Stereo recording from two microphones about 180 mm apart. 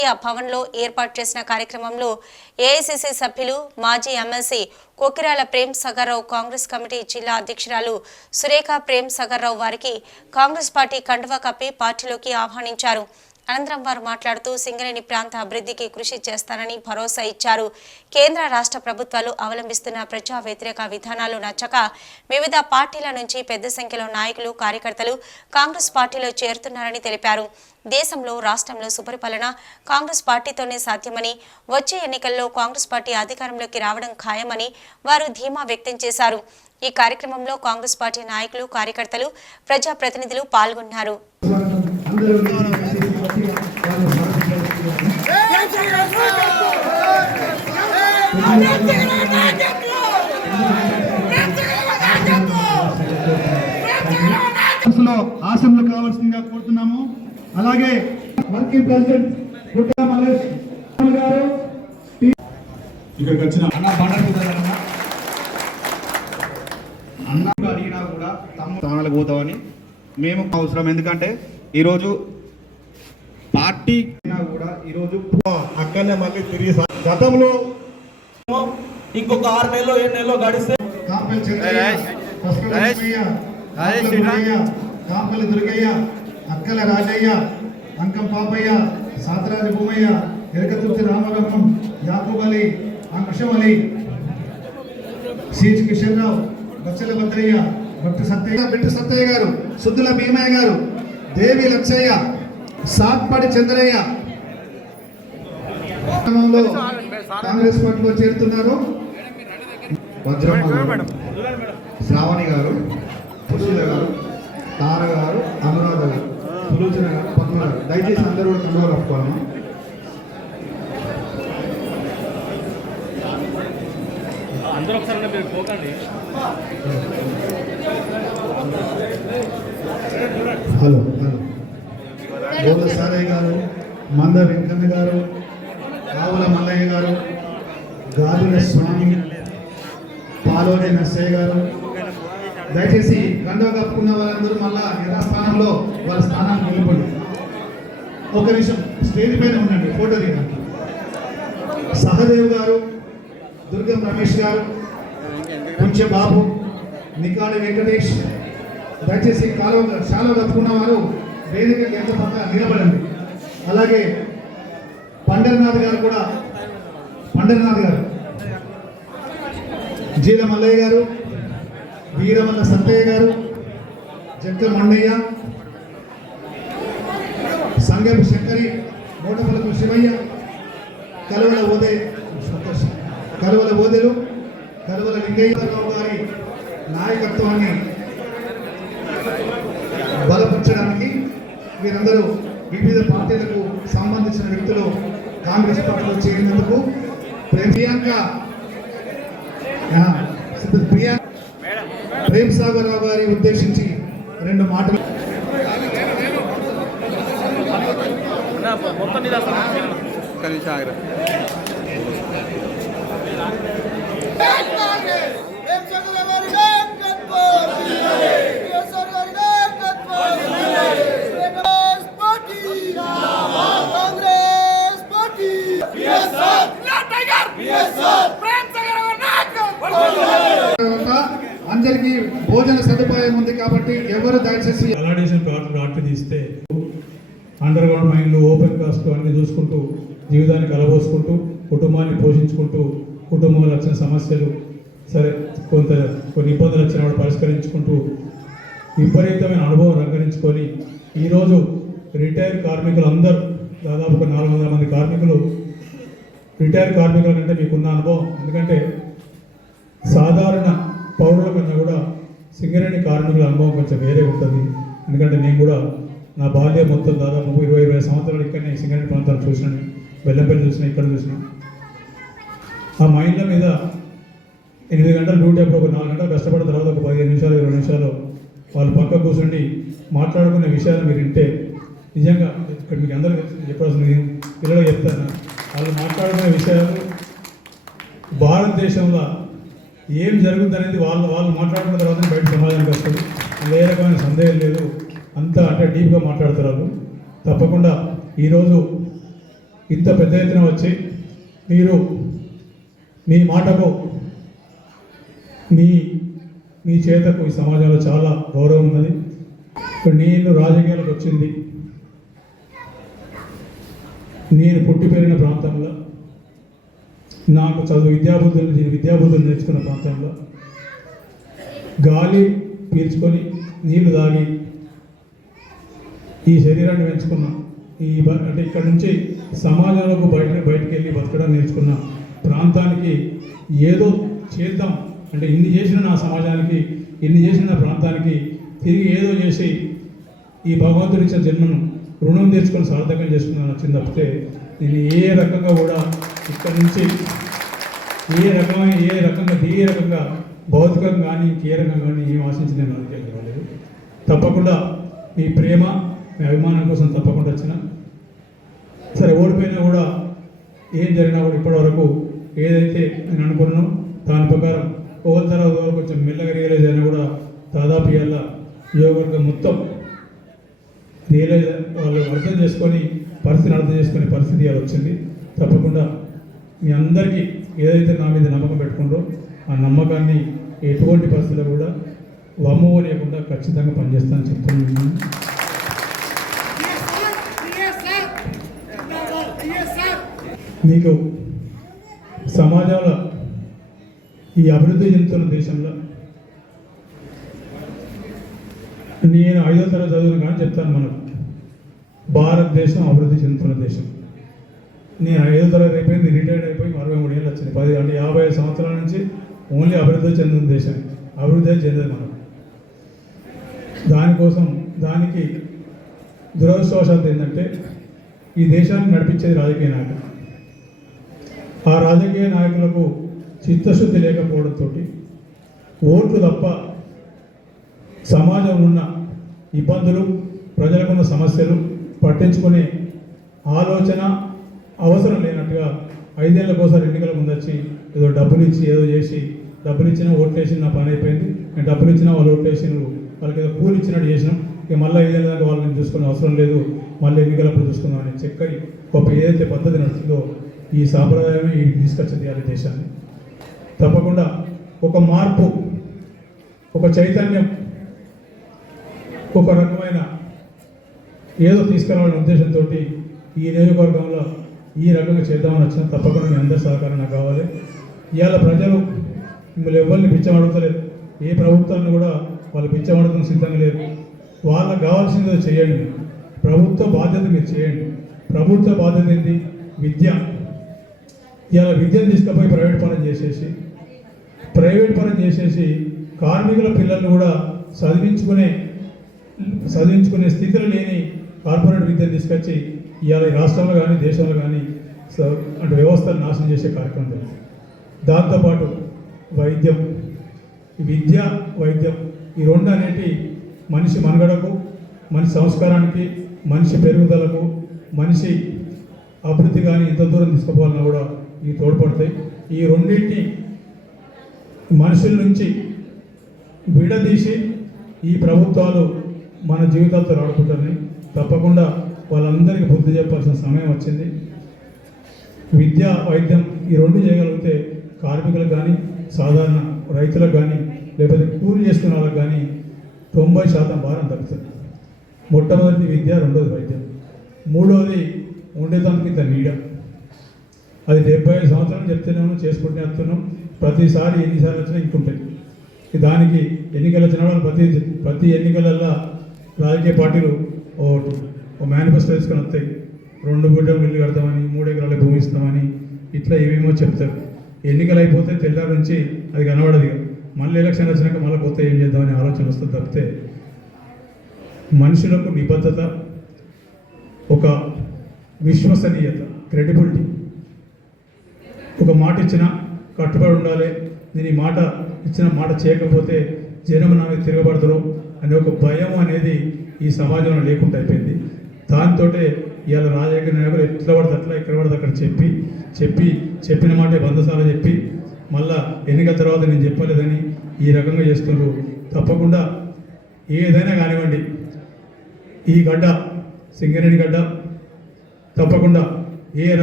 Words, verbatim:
భవన్ లో ఏర్పాటు చేసిన కార్యక్రమంలో ఏఐసిసి సభ్యులు మాజీ ఎమ్మెల్సీ కొకిరాల ప్రేమ్ సాగర్రావు, కాంగ్రెస్ కమిటీ జిల్లా అధ్యక్షురాలు సురేఖ ప్రేమ్ సాగర్రావు వారికి కాంగ్రెస్ పార్టీ కండువా కప్పి పార్టీలోకి ఆహ్వానించారు. అనంతరం వారు మాట్లాడుతూ సింగరేణి ప్రాంత అభివృద్ధికి కృషి చేస్తానని భరోసా ఇచ్చారు. కేంద్ర రాష్ట్ర ప్రభుత్వాలు అవలంబిస్తున్న ప్రజా వ్యతిరేక విధానాలు నచ్చక వివిధ పార్టీల నుంచి పెద్ద సంఖ్యలో నాయకులు, కార్యకర్తలు కాంగ్రెస్ పార్టీలో చేరుతున్నారని తెలిపారు. దేశంలో రాష్ట్రంలో సుపరిపాలన కాంగ్రెస్ పార్టీతోనే సాధ్యమని, వచ్చే ఎన్నికల్లో కాంగ్రెస్ పార్టీ అధికారంలోకి రావడం ఖాయమని వారు ధీమా వ్యక్తం చేశారు. ఈ కార్యక్రమంలో కాంగ్రెస్ పార్టీ నాయకులు, కార్యకర్తలు, ప్రజా ప్రతినిధులు పాల్గొన్నారు. ఆశలు కావాల్సిందిగా కోరుతున్నాము. అలాగే వర్కింగ్ ప్రెసిడెంట్ గారు ఇక్కడికి వచ్చిన అన్న అన్న అడిగినా కూడా తమ స్థానాలకు పోతామని మేము అవసరం. ఎందుకంటే ఈరోజు పార్టీ కూడా ఈరోజు అక్కడనే మళ్ళీ తిరిగి గతంలో ఇంకొక ఆరు నెలలో ఏడు నెలలో గడిస్తే కాంపల్లి దుర్గయ్య, అక్కల రాజయ్య, అంకం పాపయ్య, సాతరాజ భూమయ్య, ఎరకతుర్తి రామరత్నం, యాకూబ్ అలీ, అంకుశం అలీ, సీజ్ కిషన్ రావు, బచ్చల భద్రయ్య, భట్టు సత్తయ్య, బిట్టు సత్తయ్య గారు, సుద్దుల భీమయ్య గారు, దేవి లక్షయ్య, సాత్పడి చంద్రయ్య కాంగ్రెస్ పార్టీలో చేరుతున్నారు. వజ్రమ్మ, శ్రావణి గారు, పుష్యుల గారు, తార గారు, అనురాధ గారు, సులోచన గారు, పద్మ గారు, దయచేసి అందరూ కూడా కండువా కప్పుకోవాలి. అందరూ ఒకసారి మీరు పోకండి. హలో హలో గోల సారయ్య గారు, మంద వెంకన్న గారు, ఆవుల మల్లయ్య గారు, గాజుల స్వామి, పాలోని నర్సయ్య గారు, దయచేసి కండువా కప్పుకున్న వాళ్ళందరూ మళ్ళా యథాస్థానంలో వాళ్ళ స్థానాన్ని నిలబడి ఒక నిమిషం స్టేజ్ పైన ఉండండి, ఫోటో దిగండి. సహదేవ్ గారు, దుర్గం రమేష్ గారు, కొంచెం బాబు, నికాడి వెంకటేష్, దయచేసి కాలువ శాలో కప్పుకున్న వారు వేదికకి ఎంత పక్క నిలబడండి. అలాగే పండర్నాథ్ గారు కూడా, పండర్నాథ్ గారు, జీల మల్లయ్య గారు, వీరమల్ల సత్తయ్య గారు, జక్క మండయ్య, సంగం శంకరి, మోటపలకు శివయ్య, కలువల ఓదే కలువల ఓదెలు, కలువల లింగయ్యరావు గారి నాయకత్వాన్ని బలపరచడానికి వీరందరూ వివిధ పార్టీలకు సంబంధించిన వ్యక్తులు కాంగ్రెస్ పార్టీలో చేరినందుకు ప్రియాంక ప్రేమ్ సాగర్ రావు గారి ఉద్దేశించి రెండు మాటలు. అందరికీ భోజన సదుపాయం ఉంది కాబట్టి ఎవరు దయచేసి అలాడేషన్ కార్డు నాటి తీస్తే అండర్ గ్రౌండ్ మైన్లు ఓపెన్ కాస్ట్ అన్ని చూసుకుంటూ జీవితాన్ని కలబోసుకుంటూ కుటుంబాన్ని పోషించుకుంటూ కుటుంబంలో వచ్చిన సమస్యలు సరే కొంత కొన్ని ఇబ్బందులు వచ్చిన పరిష్కరించుకుంటూ విపరీతమైన అనుభవం రంగరించుకొని ఈరోజు రిటైర్ కార్మికులు అందరూ దాదాపు ఒక నాలుగు వందల మంది కార్మికులు రిటైర్ కార్మికుల కంటే మీకున్న అనుభవం, ఎందుకంటే సాధారణ పౌరుల కన్నా కూడా సింగరేణి కార్మికుల అనుభవం కొంచెం వేరే ఉంటుంది. ఎందుకంటే నేను కూడా నా బాల్యం మొత్తం దాదాపు ఇరవై ఇరవై సంవత్సరాలు ఇక్కడనే సింగరేణి ప్రాంతాలు చూసినాను, బెల్లంపల్లి చూసినా, ఇక్కడ చూసినా. ఆ మైండ్ల మీద ఎనిమిది గంటలు డ్యూటీ అప్పుడు ఒక నాలుగు గంటలు కష్టపడిన తర్వాత ఒక పదిహేను నిమిషాలు ఇరవై నిమిషాలు వాళ్ళు పక్క కూర్చుండి మాట్లాడుకునే విషయాలు మీరు వింటే నిజంగా ఇక్కడ మీకు అందరికీ చెప్పాల్సింది పిల్లలు చెప్తాను. వాళ్ళు మాట్లాడుకునే విషయాలు భారతదేశంలో ఏం జరుగుతుంది అనేది వాళ్ళు వాళ్ళు మాట్లాడుకున్న తర్వాత బయట సమాజానికి వస్తుంది. ఏ రకమైన సందేహం లేదు, అంతా అంటే డీప్గా మాట్లాడుతున్నారు. తప్పకుండా ఈరోజు ఇంత పెద్ద ఎత్తున వచ్చి మీరు మీ మాటకు మీ మీ చేతకు ఈ సమాజంలో చాలా గౌరవం ఉన్నది. నేను రాజకీయాలకు వచ్చింది నేను పుట్టి పెరిగిన ప్రాంతంలో నాకు చదువు విద్యాబుద్ధులు నేను విద్యాబుద్ధులు నేర్చుకున్న ప్రాంతంలో గాలి పీల్చుకొని నీళ్లు తాగి ఈ శరీరాన్ని పెంచుకున్న ఈ అంటే ఇక్కడ నుంచి సమాజంలోకి బయట బయటకు వెళ్ళి బతకడం నేర్చుకున్న ప్రాంతానికి ఏదో చేద్దాం అంటే ఇన్ని చేసిన నా సమాజానికి ఇన్ని చేసిన నా ప్రాంతానికి తిరిగి ఏదో చేసి ఈ భగవంతుడి ఇచ్చిన జన్మను రుణం తెచ్చుకొని సార్థకం చేసుకున్నాను వచ్చింది తప్పితే నేను ఏ రకంగా కూడా ఇక్కడ నుంచి ఏ రకమైన ఏ రకంగా ఏ రకంగా భౌతికంగా కానీ ఏ రకంగా కానీ ఏం ఆశించి నేను రాజకీయాలకు రాలేదు. తప్పకుండా మీ ప్రేమ మీ అభిమానం కోసం తప్పకుండా వచ్చిన సరే ఓడిపోయినా కూడా ఏం జరిగినా కూడా ఇప్పటివరకు ఏదైతే నేను అనుకున్నానో దాని ప్రకారం ఓవర్ తర్వాత ఓవర్ కొంచెం మెల్లగా రియలైజ్ అయినా కూడా దాదాపు ఇవాళ నియోజకవర్గం మొత్తం రియలైజ్ వాళ్ళు అర్థం చేసుకొని పరిస్థితిని అర్థం చేసుకునే పరిస్థితి అది వచ్చింది. తప్పకుండా మీ అందరికీ ఏదైతే నా మీద నమ్మకం పెట్టుకుంటో ఆ నమ్మకాన్ని ఎటువంటి పరిస్థితుల్లో కూడా వమ్ము లేకుండా ఖచ్చితంగా పనిచేస్తానని చెప్తున్నాను. మీకు సమాజంలో ఈ అభివృద్ధి చెందుతున్న దేశంలో నేను ఐదో తరగతి చదువును కానీ చెప్తాను, మనకు భారతదేశం అభివృద్ధి చెందుతున్న దేశం. నేను ఐదో తరగతి అయిపోయింది, రిటైర్డ్ అయిపోయి అరవై మూడు ఏళ్ళు వచ్చింది, పది అంటే యాభై ఐదు సంవత్సరాల నుంచి ఓన్లీ అభివృద్ధి చెందిన దేశం, అభివృద్ధి చెందేది మనం. దానికోసం దానికి దురదృష్టవశాత్తు ఏంటంటే ఈ దేశాన్ని నడిపించేది రాజకీయ నాయకులు. ఆ రాజకీయ నాయకులకు చిత్తశుద్ధి లేకపోవడంతో ఓట్లు తప్ప సమాజంలో ఉన్న ఇబ్బందులు ప్రజలకున్న సమస్యలు పట్టించుకునే ఆలోచన అవసరం లేనట్టుగా ఐదేళ్లకోసారి ఎన్నికల ముందు వచ్చి ఏదో డబ్బులు ఇచ్చి ఏదో చేసి డబ్బులు ఇచ్చినా ఓట్లు వేసి నా పని అయిపోయింది, నేను డబ్బులు ఇచ్చినా వాళ్ళు ఓట్లు వేసినారు, వాళ్ళకి ఏదో కూలి ఇచ్చినట్టు చేసినాం, ఇక మళ్ళీ ఐదేళ్ళ దాకా వాళ్ళని చూసుకునే అవసరం లేదు, మళ్ళీ ఎన్నికలప్పుడు చూసుకుందాం అని చక్కని ఒక ఏదైతే పద్ధతి నడుస్తుందో ఈ సాంప్రదాయమే ఈ తీసుకొచ్చింది ఆ దేశాన్ని. తప్పకుండా ఒక మార్పు, ఒక చైతన్యం, ఒక రకమైన ఏదో తీసుకురావాలనే ఉద్దేశంతో ఈ నియోజకవర్గంలో ఈ రకంగా చేద్దామని వచ్చిన తప్పకుండా మీ అందరి సహకారం నాకు కావాలి. ఇవాళ ప్రజలు మిమ్మల్ని ఎవరిని బిచ్చం అడుగుతలేదు, ఏ ప్రభుత్వాన్ని కూడా వాళ్ళు బిచ్చం అడుగుతున్న సిద్ధంగా లేదు. వాళ్ళకి కావాల్సిందో చేయండి, ప్రభుత్వ బాధ్యత మీరు చేయండి. ప్రభుత్వ బాధ్యత ఏంటి? విద్య. ఇవాళ విద్యను తీసుకుపోయి ప్రైవేట్ పరం చేసేసి ప్రైవేట్ పరం చేసేసి కార్మికుల పిల్లలను కూడా చదివించుకునే చదివించుకునే స్థితిలో లేని కార్పొరేట్ విద్యను తీసుకొచ్చి ఇవాళ రాష్ట్రంలో కానీ దేశంలో కానీ అంటే వ్యవస్థను నాశనం చేసే కార్యక్రమం జరుగుతుంది. దాంతోపాటు వైద్యం, విద్య వైద్యం ఈ రెండు అనేటి మనిషి మనుగడకు, మనిషి సంస్కారానికి, మనిషి పెరుగుదలకు, మనిషి అభివృద్ధి కానీ ఇంత దూరం తీసుకుపోవాలన్నా కూడా ఇవి తోడ్పడతాయి. ఈ రెండింటిని మనుషుల నుంచి విడదీసి ఈ ప్రభుత్వాలు మన జీవితాలతో ఆడుకుంటున్నాయి. తప్పకుండా వాళ్ళందరికీ బుద్ధి చెప్పాల్సిన సమయం వచ్చింది. విద్య వైద్యం ఈ రెండు చేయగలిగితే కార్మికులకు కానీ సాధారణ రైతులకు కానీ లేకపోతే కూలి చేసుకునే వాళ్ళకి కానీ తొంభై శాతం భారం తగ్గుతుంది. మొట్టమొదటి విద్య, రెండోది వైద్యం, మూడోది ఉండేదానికి ఇంత నీడ. అది డెబ్బై ఐదు సంవత్సరాలు చెప్తున్నాము, చేసుకుంటే వస్తున్నాం. ప్రతిసారి ఎన్నిసార్లు వచ్చినా ఇంకుంటాయి. దానికి ఎన్నికలు వచ్చిన వాళ్ళు ప్రతి ప్రతి ఎన్నికలల్లో రాజకీయ పార్టీలు ఓ ఓ మేనిఫెస్టో తీసుకొని వస్తాయి. రెండు గుడ్డలు ఇల్లు కడతామని, మూడు ఎకరాల భూమి ఇస్తామని, ఇట్లా ఏమేమో చెప్తారు. ఎన్నికలు అయిపోతే తెల్లారి నుంచి అది కనబడదు. మళ్ళీ ఎలక్షన్ వచ్చినాక మళ్ళీ కొత్త ఏం చేద్దామని ఆలోచన వస్తుంది తప్పితే మనుషులకు నిబద్ధత, ఒక విశ్వసనీయత, క్రెడిబిలిటీ, ఒక మాట ఇచ్చిన కట్టుబడి ఉండాలి, నేను ఈ మాట ఇచ్చిన మాట చేయకపోతే జనం నా మీద తిరగబడతారు అనే ఒక భయం అనేది ఈ సమాజంలో లేకుండా అయిపోయింది. దాంతో ఇవాళ రాజకీయ నాయకులు ఎట్లా పడితే అట్లా ఎక్కడ పడితే అక్కడ చెప్పి చెప్పి చెప్పిన మాట వందసార్లు చెప్పి మళ్ళా ఎన్నికల తర్వాత నేను చెప్పలేదని ఈ రకంగా చేస్తున్నారు. తప్పకుండా ఏదైనా కానివ్వండి, ఈ గడ్డ సింగరేణి గడ్డ తప్పకుండా ఏ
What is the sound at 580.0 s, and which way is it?
A man's voice, 65° right (ahead or behind).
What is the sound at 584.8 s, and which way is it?
A man's voice, 60° right (ahead or behind).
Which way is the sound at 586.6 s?
60° right (ahead or behind).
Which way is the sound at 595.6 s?
60° right (ahead or behind).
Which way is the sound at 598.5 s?
60° right (ahead or behind).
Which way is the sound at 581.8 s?
65° right (ahead or behind).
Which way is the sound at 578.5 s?
60° right (ahead or behind).